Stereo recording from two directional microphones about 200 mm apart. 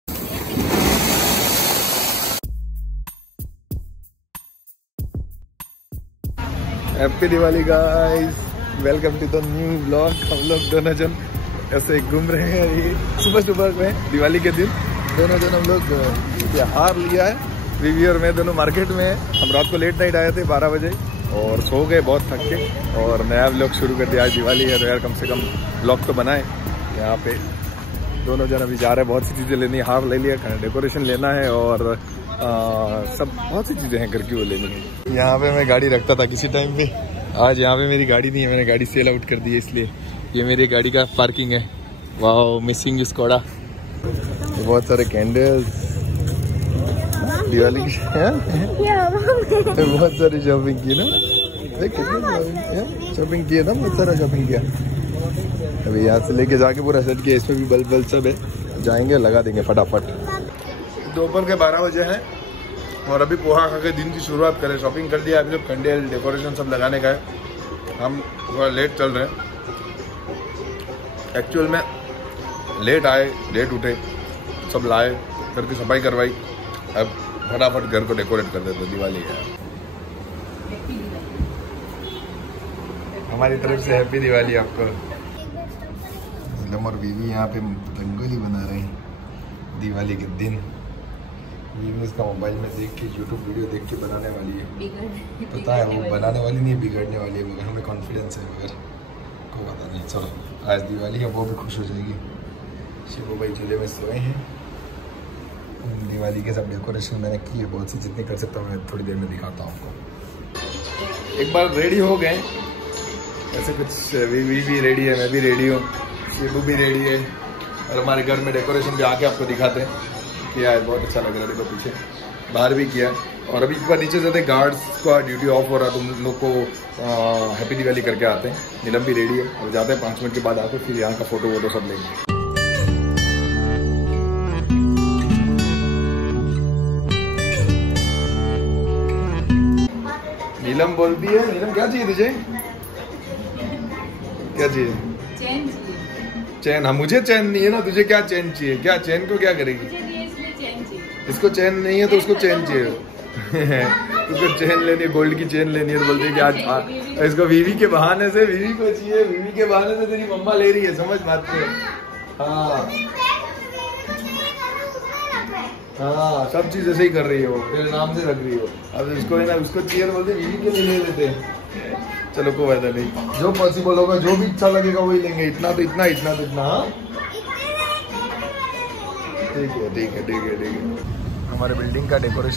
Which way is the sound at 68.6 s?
Centre (ahead or behind).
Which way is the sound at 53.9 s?
15° right (ahead or behind).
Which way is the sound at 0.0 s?
55° left (ahead or behind).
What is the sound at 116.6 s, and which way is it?
A man's voice, 15° left (ahead or behind).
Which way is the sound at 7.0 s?
5° right (ahead or behind).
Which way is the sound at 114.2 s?
10° left (ahead or behind).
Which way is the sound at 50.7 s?
10° right (ahead or behind).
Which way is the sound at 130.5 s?
5° right (ahead or behind).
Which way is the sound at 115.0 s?
15° right (ahead or behind).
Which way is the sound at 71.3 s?
5° right (ahead or behind).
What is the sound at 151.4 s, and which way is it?
A man's voice, centre (ahead or behind).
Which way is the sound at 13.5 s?
10° right (ahead or behind).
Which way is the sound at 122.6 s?
Centre (ahead or behind).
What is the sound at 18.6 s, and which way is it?
Speech, 10° right (ahead or behind).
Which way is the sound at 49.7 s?
30° right (ahead or behind).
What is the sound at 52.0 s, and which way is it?
Speech, 30° right (ahead or behind).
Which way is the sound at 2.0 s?
50° left (ahead or behind).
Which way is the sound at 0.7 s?
55° left (ahead or behind).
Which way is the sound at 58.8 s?
30° right (ahead or behind).